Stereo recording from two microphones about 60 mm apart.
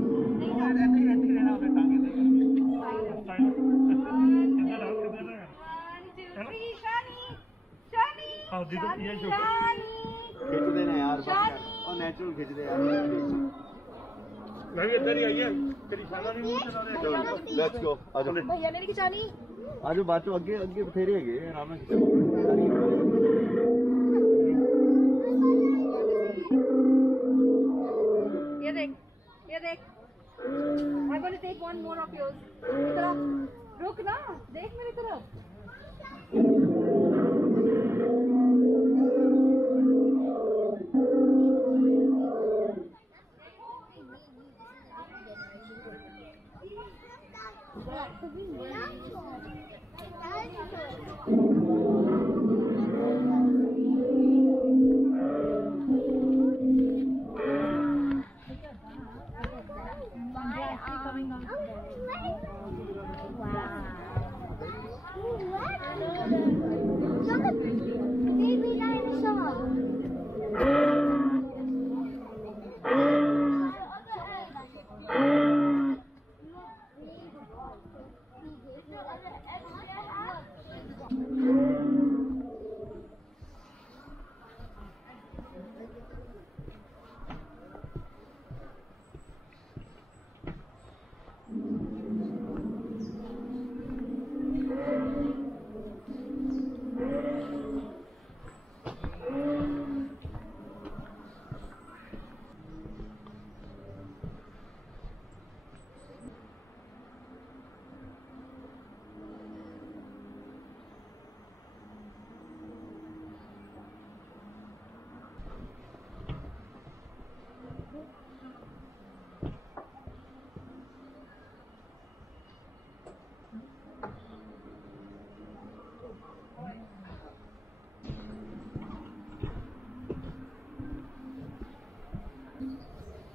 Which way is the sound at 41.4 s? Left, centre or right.
Right.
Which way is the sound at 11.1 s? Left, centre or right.
Left.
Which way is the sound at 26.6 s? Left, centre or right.
Centre.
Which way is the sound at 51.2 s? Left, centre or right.
Right.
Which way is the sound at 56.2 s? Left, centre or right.
Right.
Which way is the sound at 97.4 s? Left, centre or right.
Centre.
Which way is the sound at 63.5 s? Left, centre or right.
Left.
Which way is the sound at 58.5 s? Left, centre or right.
Centre.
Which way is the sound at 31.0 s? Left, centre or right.
Right.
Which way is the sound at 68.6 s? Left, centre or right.
Left.